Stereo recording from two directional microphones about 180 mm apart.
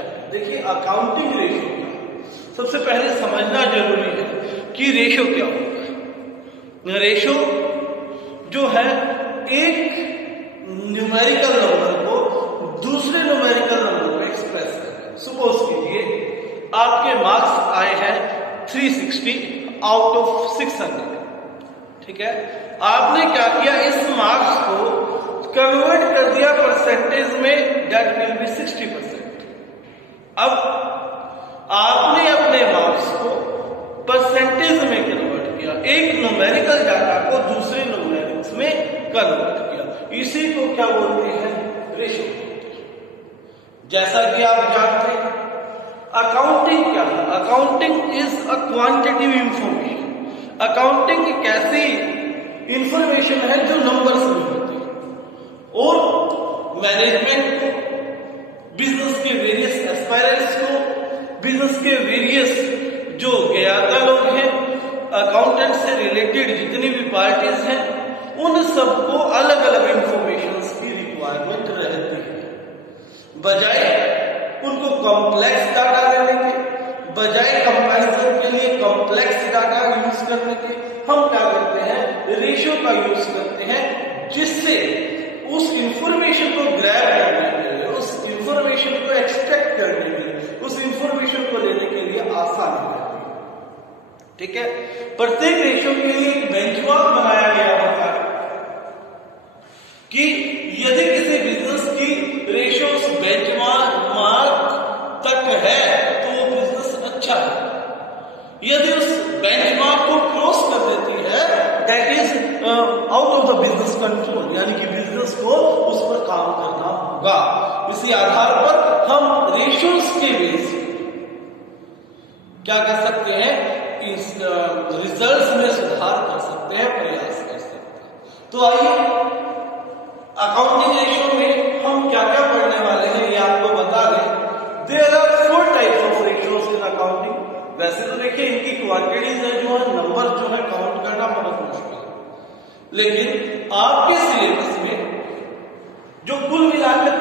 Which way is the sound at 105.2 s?
35° left (ahead or behind).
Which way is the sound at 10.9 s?
20° right (ahead or behind).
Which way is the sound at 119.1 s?
25° right (ahead or behind).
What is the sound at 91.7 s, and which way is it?
Chant, 20° right (ahead or behind).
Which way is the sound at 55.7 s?
20° right (ahead or behind).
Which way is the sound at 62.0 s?
5° right (ahead or behind).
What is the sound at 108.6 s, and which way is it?
A man's voice, 35° left (ahead or behind).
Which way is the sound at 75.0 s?
20° right (ahead or behind).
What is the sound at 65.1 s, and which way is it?
A man's voice, centre (ahead or behind).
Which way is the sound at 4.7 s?
Centre (ahead or behind).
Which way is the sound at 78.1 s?
20° right (ahead or behind).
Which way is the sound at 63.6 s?
5° right (ahead or behind).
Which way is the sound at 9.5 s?
15° right (ahead or behind).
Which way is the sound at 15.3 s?
15° right (ahead or behind).